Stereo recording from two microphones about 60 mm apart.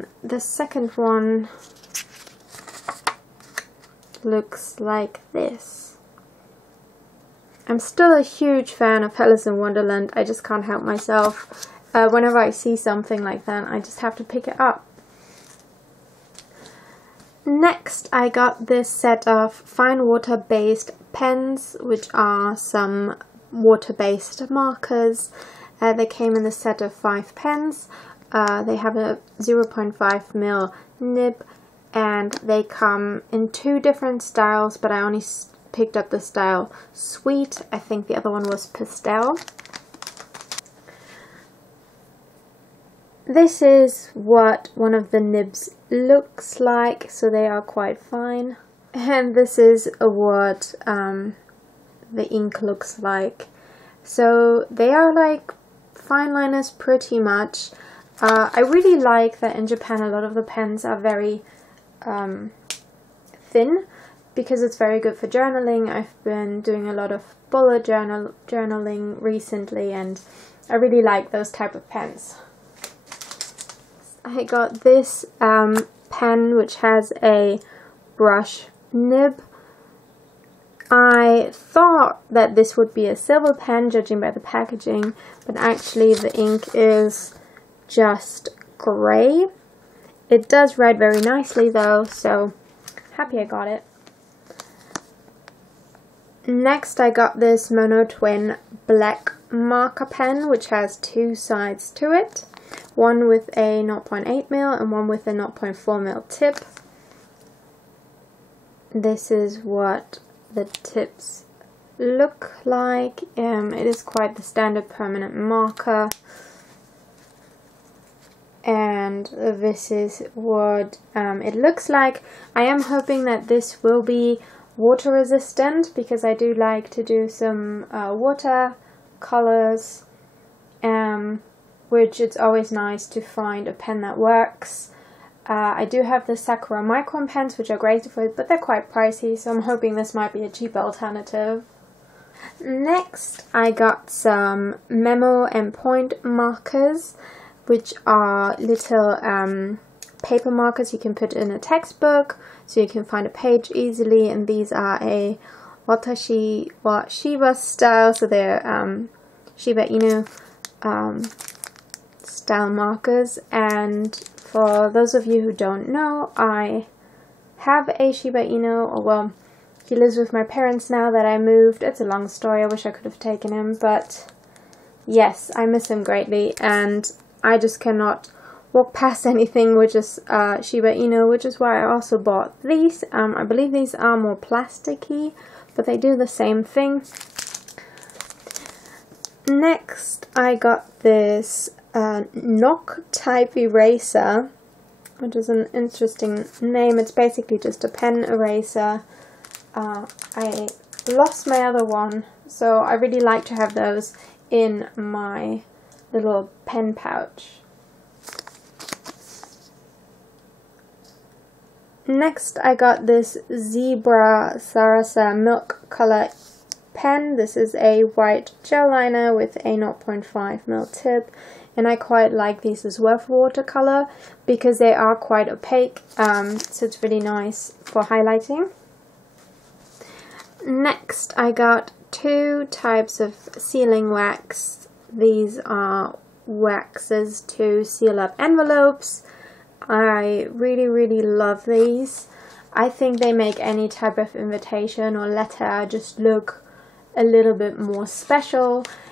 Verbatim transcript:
The second one looks like this. I'm still a huge fan of Alice in Wonderland. I just can't help myself. Uh, whenever I see something like that, I just have to pick it up. Next, I got this set of fine water-based pens, which are some water-based markers. Uh, they came in the set of five pens. Uh, they have a zero point five mil nib, and they come in two different styles, but I only picked up the style Sweet. I think the other one was Pastel. This is what one of the nibs looks like, so they are quite fine. And this is what um, the ink looks like. So they are like fine liners pretty much. Uh, I really like that in Japan a lot of the pens are very um, thin, because it's very good for journaling. I've been doing a lot of bullet journal journaling recently, and I really like those type of pens. I got this um, pen which has a brush nib. I thought that this would be a silver pen, judging by the packaging, but actually the ink is just grey. It does write very nicely though, so happy I got it. Next I got this Mono Twin black marker pen, which has two sides to it. One with a zero point eight mil and one with a zero point four mil tip. This is what the tips look like. Um, it is quite the standard permanent marker. And this is what um, it looks like. I am hoping that this will be water resistant, because I do like to do some uh, water colors. Um, which it's always nice to find a pen that works. Uh, I do have the Sakura Micron pens, which are great for it, but they're quite pricey, so I'm hoping this might be a cheap alternative. Next, I got some memo and point markers, which are little um, paper markers you can put in a textbook, so you can find a page easily, and these are a Watashi wa Shiba style, so they're um, Shiba Inu um, style markers. And for those of you who don't know, I have a Shiba Inu, or well, he lives with my parents now that I moved. It's a long story, I wish I could have taken him, but yes, I miss him greatly, and I just cannot walk past anything which is uh, Shiba Inu, which is why I also bought these. Um, I believe these are more plasticky, but they do the same thing. Next, I got this uh, Nock type eraser, which is an interesting name. It's basically just a pen eraser. Uh, I lost my other one, so I really like to have those in my little pen pouch. Next, I got this Zebra Sarasa Milk Color pen. This is a white gel liner with a zero point five mil tip, and I quite like these as well for watercolor because they are quite opaque, um, so it's really nice for highlighting. Next, I got two types of sealing wax. These are waxes to seal up envelopes. I really really love these. I think they make any type of invitation or letter just look a little bit more special,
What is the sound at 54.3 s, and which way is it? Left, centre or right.
Speech, centre.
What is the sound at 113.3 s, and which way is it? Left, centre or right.
Speech, centre.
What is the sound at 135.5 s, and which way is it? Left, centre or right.
Speech, centre.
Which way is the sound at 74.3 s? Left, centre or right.
Centre.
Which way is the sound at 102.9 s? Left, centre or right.
Centre.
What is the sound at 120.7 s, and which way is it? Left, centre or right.
Speech, centre.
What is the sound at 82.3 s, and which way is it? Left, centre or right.
Speech, centre.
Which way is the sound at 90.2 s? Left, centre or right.
Centre.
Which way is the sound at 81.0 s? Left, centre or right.
Centre.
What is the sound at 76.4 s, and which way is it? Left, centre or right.
A woman's voice, left.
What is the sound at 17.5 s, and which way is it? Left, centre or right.
Speech, centre.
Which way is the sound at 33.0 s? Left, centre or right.
Centre.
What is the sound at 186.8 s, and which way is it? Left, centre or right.
Speech, centre.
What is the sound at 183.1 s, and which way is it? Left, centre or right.
Speech, centre.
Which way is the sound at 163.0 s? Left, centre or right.
Centre.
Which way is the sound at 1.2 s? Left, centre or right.
Centre.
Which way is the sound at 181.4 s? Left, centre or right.
Centre.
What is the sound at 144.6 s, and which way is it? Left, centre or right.
Speech, centre.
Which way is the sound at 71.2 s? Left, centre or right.
Centre.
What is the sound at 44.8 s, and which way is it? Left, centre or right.
Speech, centre.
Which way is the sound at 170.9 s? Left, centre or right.
Centre.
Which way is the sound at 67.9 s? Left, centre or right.
Centre.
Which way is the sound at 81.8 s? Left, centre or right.
Centre.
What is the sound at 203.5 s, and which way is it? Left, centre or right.
Speech, centre.